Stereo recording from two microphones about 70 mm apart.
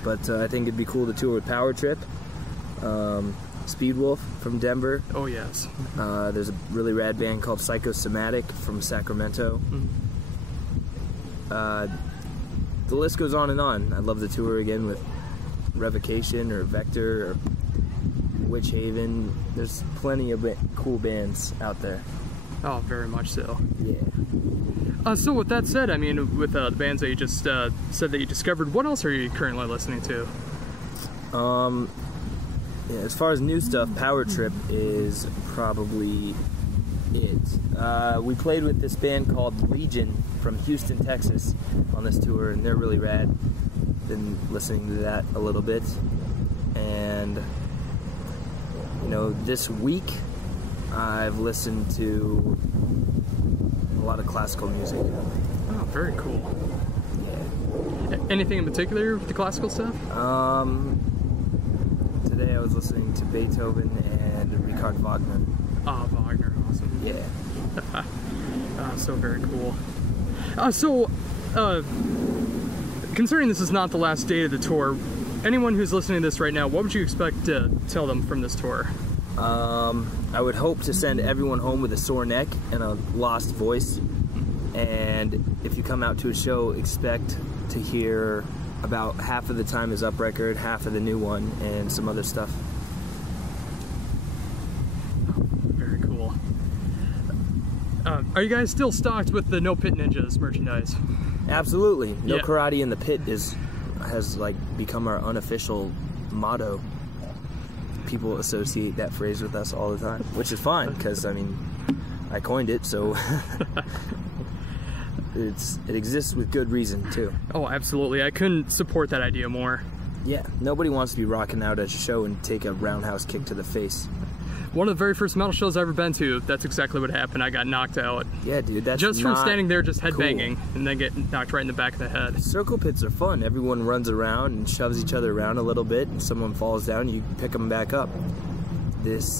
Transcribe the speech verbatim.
but uh, I think it'd be cool to tour with Power Trip, um, Speedwolf from Denver. Oh yes. Uh, there's a really rad band called Psychosomatic from Sacramento. Mm-hmm. uh, the list goes on and on. I'd love to tour again with Revocation or Vector or Witch Haven. There's plenty of cool bands out there. Oh, very much so. Yeah. Uh, so with that said, I mean, with uh, the bands that you just uh, said that you discovered, what else are you currently listening to? Um, yeah, as far as new stuff, Power Trip is probably it. Uh, we played with this band called Legion from Houston, Texas on this tour, and they're really rad. Been listening to that a little bit. And, you know, this week I've listened to a lot of classical music. Oh, very cool. Yeah. Anything in particular with the classical stuff? Um, today I was listening to Beethoven and Richard Wagner. Ah, oh, Wagner, awesome. Yeah. uh, so very cool. Uh, so, uh, considering this is not the last day of the tour, anyone who's listening to this right now, what would you expect to tell them from this tour? Um, I would hope to send everyone home with a sore neck and a lost voice. And if you come out to a show, expect to hear about half of the Time Is Up record, half of the new one, and some other stuff. Very cool. Uh, are you guys still stocked with the No Pit Ninjas merchandise? Absolutely. No yeah. Karate in the Pit is has like become our unofficial motto. People associate that phrase with us all the time, which is fine because I mean I coined it, so it's it exists with good reason too. Oh, absolutely. I couldn't support that idea more. Yeah, nobody wants to be rocking out at a show and take a roundhouse kick to the face. One of the very first metal shows I've ever been to, that's exactly what happened. I got knocked out. Yeah, dude, that's just from standing there just headbanging cool. and then getting knocked right in the back of the head. Circle pits are fun. Everyone runs around and shoves each other around a little bit, and someone falls down, you pick them back up. This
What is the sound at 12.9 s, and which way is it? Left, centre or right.
Speech, left.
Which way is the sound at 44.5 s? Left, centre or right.
Left.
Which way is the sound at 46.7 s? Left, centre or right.
Left.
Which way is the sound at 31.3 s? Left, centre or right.
Left.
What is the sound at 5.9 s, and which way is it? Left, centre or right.
Speech, left.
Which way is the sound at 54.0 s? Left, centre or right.
Left.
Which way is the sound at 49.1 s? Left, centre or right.
Left.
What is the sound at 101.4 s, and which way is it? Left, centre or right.
Speech, left.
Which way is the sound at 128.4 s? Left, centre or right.
Left.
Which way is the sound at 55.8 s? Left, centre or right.
Centre.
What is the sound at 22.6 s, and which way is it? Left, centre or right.
Speech, centre.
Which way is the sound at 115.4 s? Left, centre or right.
Left.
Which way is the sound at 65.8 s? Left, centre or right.
Centre.